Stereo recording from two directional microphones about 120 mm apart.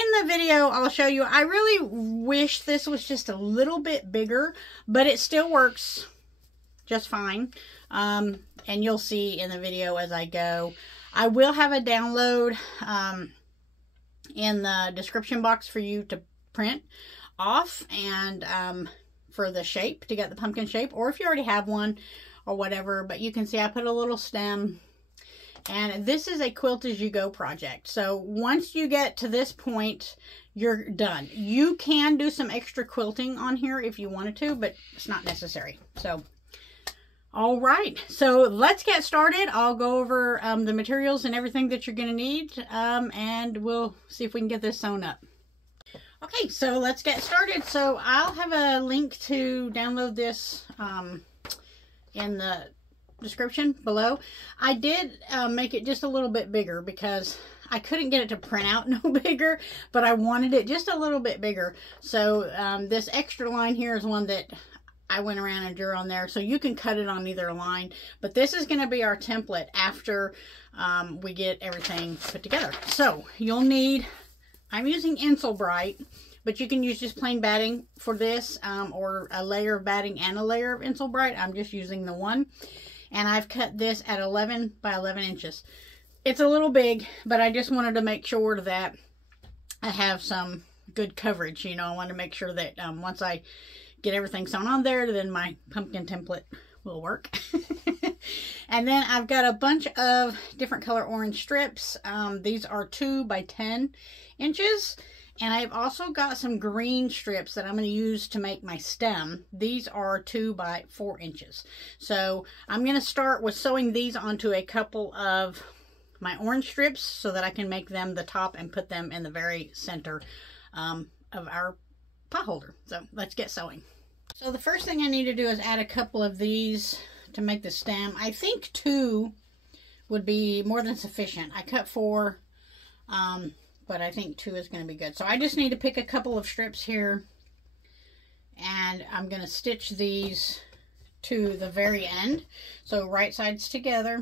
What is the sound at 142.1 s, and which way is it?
Speech, 60° right (ahead or behind).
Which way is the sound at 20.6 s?
10° left (ahead or behind).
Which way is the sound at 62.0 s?
15° left (ahead or behind).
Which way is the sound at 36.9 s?
5° right (ahead or behind).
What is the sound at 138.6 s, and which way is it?
Speech, 60° right (ahead or behind).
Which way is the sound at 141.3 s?
50° right (ahead or behind).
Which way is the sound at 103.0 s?
5° left (ahead or behind).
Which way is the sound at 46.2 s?
Centre (ahead or behind).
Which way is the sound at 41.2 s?
5° right (ahead or behind).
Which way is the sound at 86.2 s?
Centre (ahead or behind).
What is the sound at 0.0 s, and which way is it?
Speech, centre (ahead or behind).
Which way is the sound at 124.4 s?
90° right.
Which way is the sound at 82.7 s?
15° left (ahead or behind).